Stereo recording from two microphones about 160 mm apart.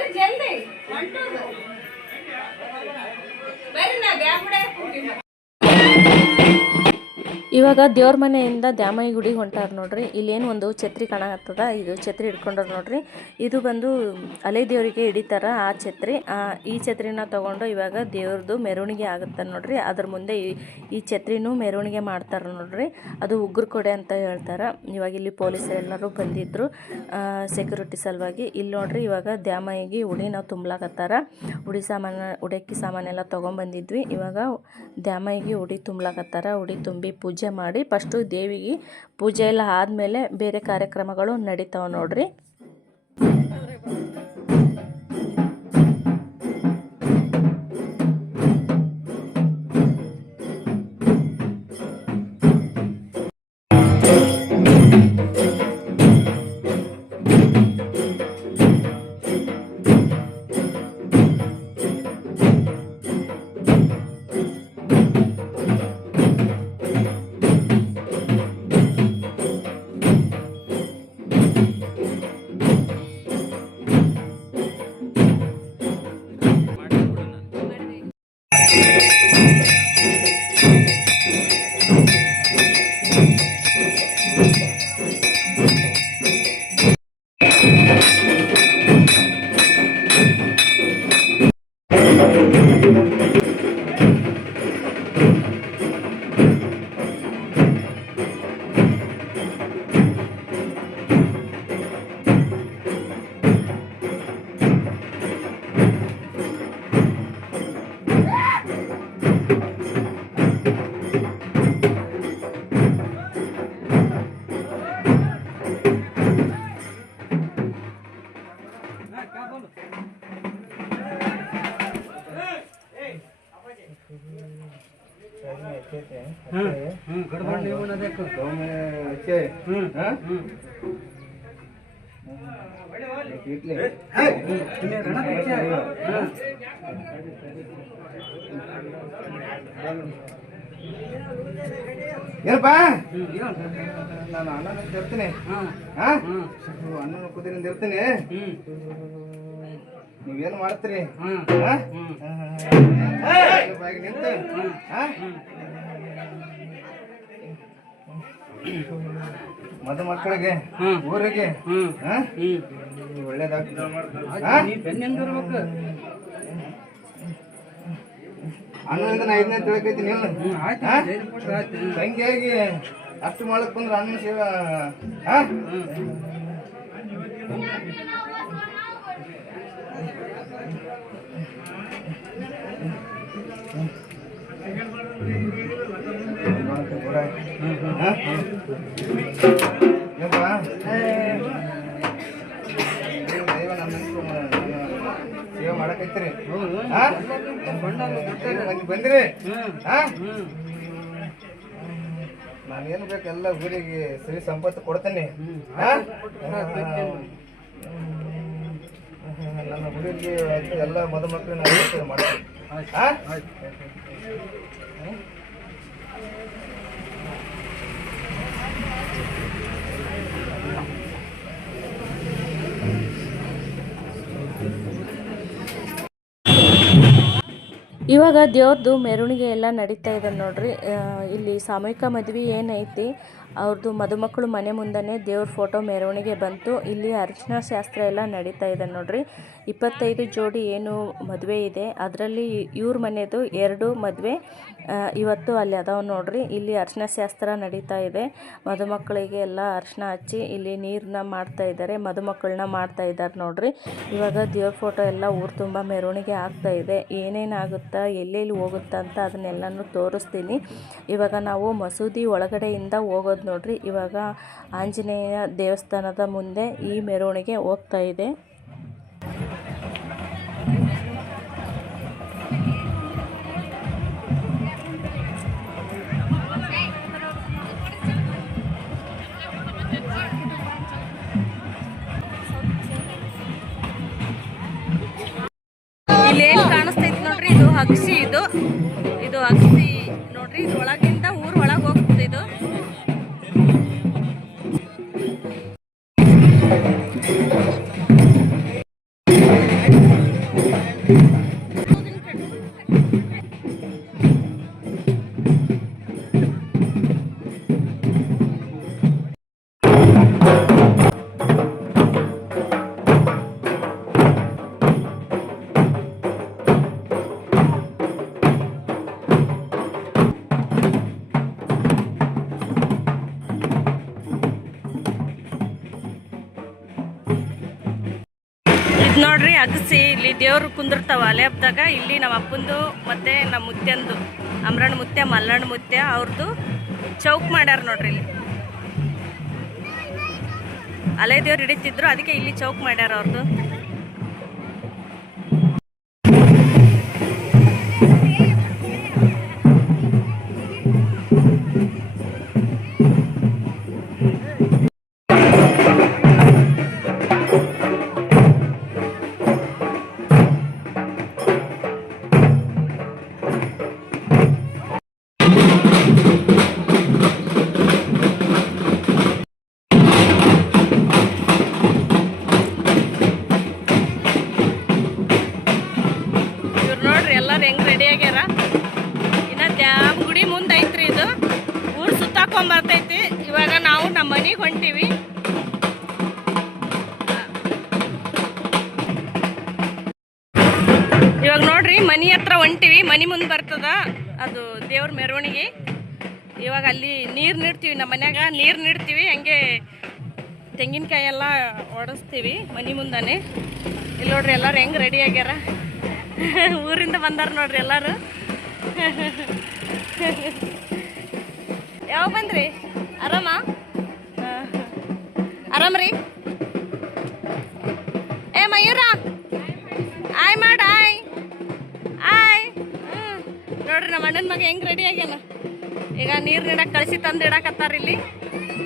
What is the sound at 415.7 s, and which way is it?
Speech, 20° right (ahead or behind).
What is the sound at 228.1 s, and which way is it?
A woman's voice, 30° left (ahead or behind).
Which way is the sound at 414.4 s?
15° right (ahead or behind).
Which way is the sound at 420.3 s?
15° right (ahead or behind).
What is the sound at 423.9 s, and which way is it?
Speech, 25° right (ahead or behind).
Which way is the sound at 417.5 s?
30° left (ahead or behind).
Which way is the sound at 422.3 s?
15° right (ahead or behind).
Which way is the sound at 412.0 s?
20° right (ahead or behind).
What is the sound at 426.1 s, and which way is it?
Speech, 25° right (ahead or behind).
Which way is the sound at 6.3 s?
45° left (ahead or behind).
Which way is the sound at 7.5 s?
30° left (ahead or behind).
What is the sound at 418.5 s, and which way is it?
Music, 20° right (ahead or behind).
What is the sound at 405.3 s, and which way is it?
Speech, 5° right (ahead or behind).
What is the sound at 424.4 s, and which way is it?
A woman's voice, 40° right (ahead or behind).